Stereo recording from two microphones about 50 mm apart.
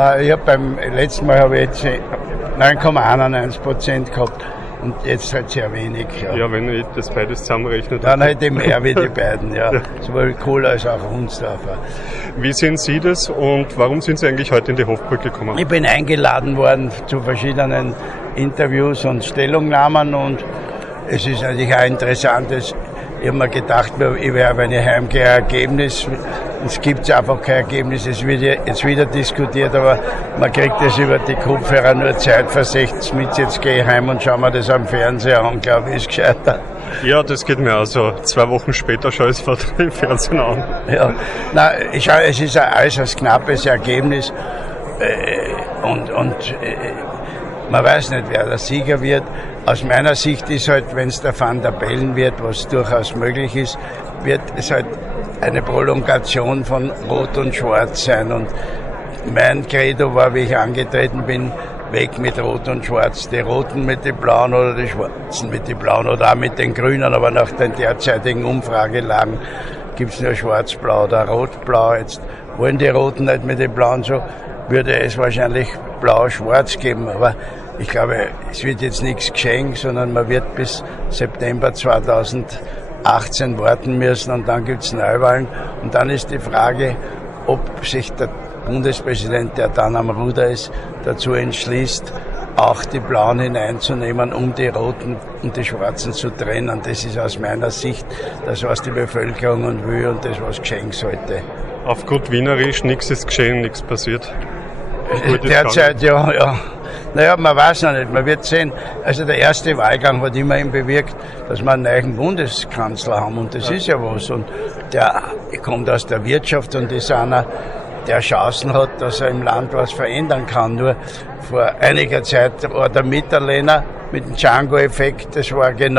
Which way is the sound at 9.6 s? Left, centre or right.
Left.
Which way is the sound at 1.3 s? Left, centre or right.
Left.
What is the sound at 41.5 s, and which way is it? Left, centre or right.
Speech, centre.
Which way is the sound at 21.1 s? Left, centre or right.
Centre.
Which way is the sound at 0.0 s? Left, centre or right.
Centre.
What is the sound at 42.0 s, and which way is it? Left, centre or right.
A man's voice, centre.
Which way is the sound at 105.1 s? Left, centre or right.
Centre.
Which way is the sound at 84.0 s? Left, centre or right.
Centre.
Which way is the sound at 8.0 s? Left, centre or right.
Centre.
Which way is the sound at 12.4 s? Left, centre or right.
Centre.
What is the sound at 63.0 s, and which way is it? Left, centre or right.
A man's voice, centre.